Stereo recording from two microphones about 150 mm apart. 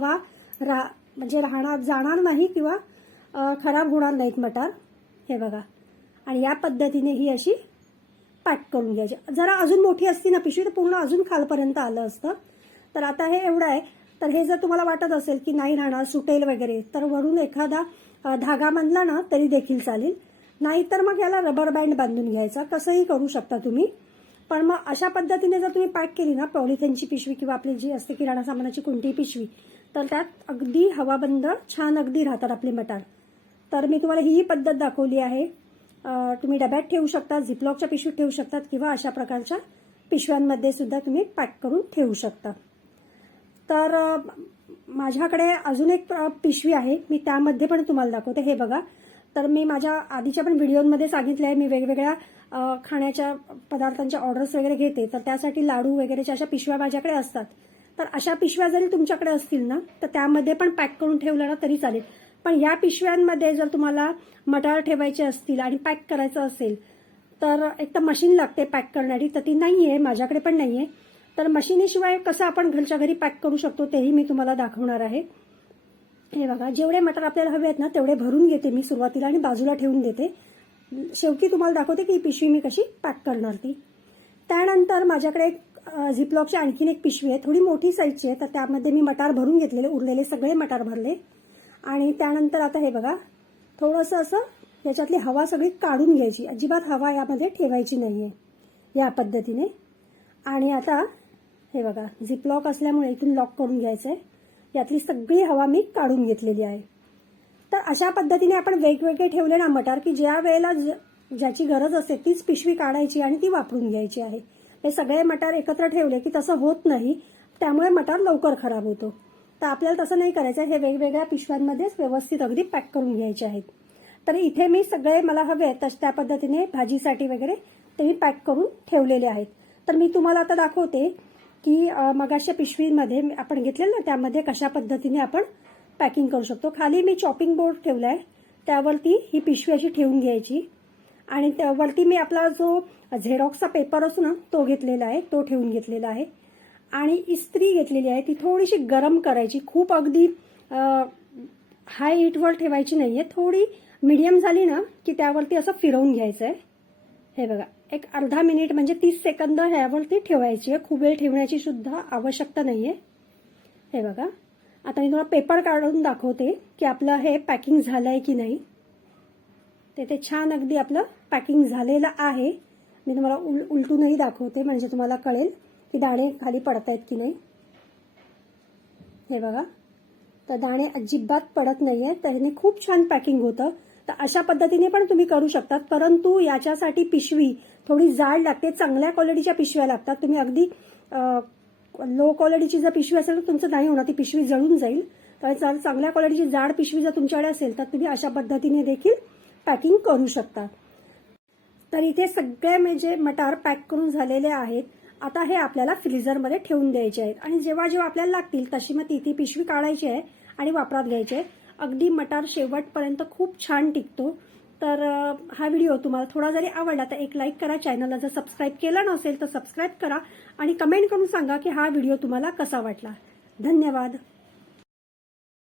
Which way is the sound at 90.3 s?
15° left (ahead or behind).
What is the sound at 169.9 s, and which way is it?
A woman's voice, 10° left (ahead or behind).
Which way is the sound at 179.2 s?
25° left (ahead or behind).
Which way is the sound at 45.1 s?
15° left (ahead or behind).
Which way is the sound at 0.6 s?
20° left (ahead or behind).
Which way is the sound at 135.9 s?
15° left (ahead or behind).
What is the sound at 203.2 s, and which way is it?
Speech, 20° left (ahead or behind).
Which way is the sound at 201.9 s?
20° left (ahead or behind).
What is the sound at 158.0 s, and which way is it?
A woman's voice, 10° left (ahead or behind).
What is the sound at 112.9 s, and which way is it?
A woman's voice, 15° left (ahead or behind).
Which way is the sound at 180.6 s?
20° left (ahead or behind).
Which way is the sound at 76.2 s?
15° left (ahead or behind).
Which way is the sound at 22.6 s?
20° left (ahead or behind).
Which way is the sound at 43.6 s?
20° left (ahead or behind).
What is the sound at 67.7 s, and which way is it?
A woman's voice, 10° left (ahead or behind).